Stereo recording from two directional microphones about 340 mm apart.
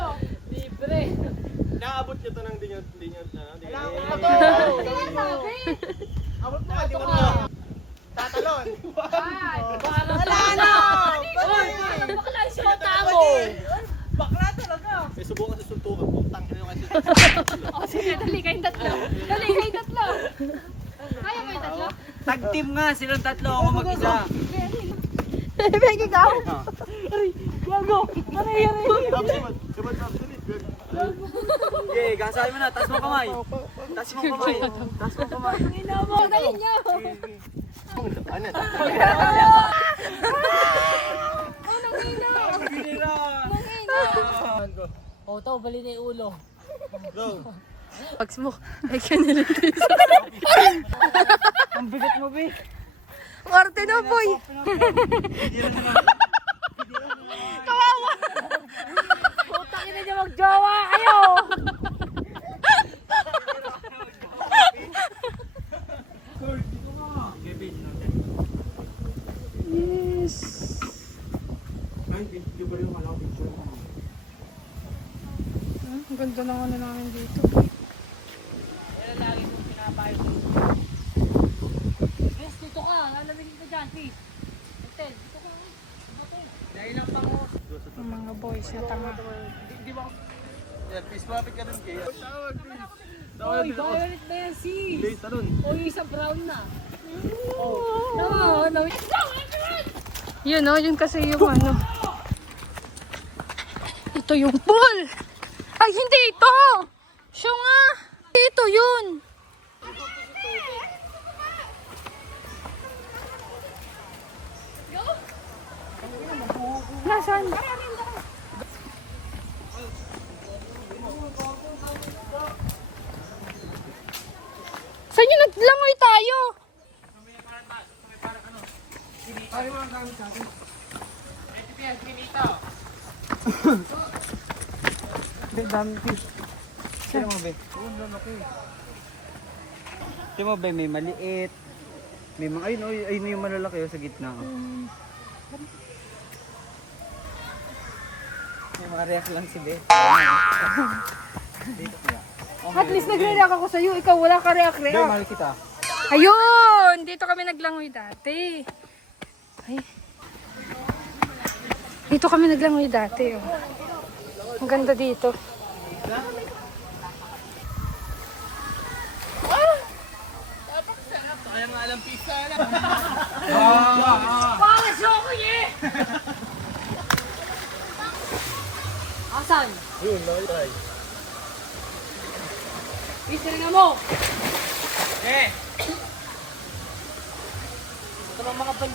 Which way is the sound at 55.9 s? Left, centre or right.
Centre.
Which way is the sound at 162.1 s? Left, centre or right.
Centre.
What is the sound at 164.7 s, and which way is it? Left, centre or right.
Boing, centre.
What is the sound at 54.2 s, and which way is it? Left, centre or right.
Speech, right.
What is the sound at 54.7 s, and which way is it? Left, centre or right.
Speech, centre.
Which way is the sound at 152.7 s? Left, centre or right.
Centre.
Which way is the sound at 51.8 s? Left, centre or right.
Centre.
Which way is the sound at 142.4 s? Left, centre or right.
Centre.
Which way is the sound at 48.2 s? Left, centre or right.
Centre.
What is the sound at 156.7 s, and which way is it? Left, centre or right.
Boing, centre.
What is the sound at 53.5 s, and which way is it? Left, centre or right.
Speech, centre.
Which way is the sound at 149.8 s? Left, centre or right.
Centre.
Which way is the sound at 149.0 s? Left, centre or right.
Centre.